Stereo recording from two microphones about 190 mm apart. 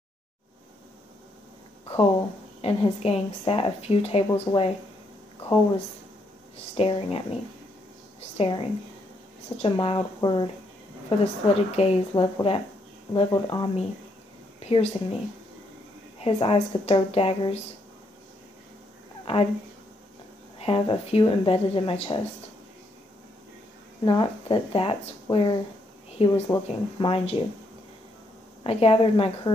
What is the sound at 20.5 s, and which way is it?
A woman's voice, 30° left (ahead or behind).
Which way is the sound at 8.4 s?
30° left (ahead or behind).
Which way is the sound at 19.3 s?
35° left (ahead or behind).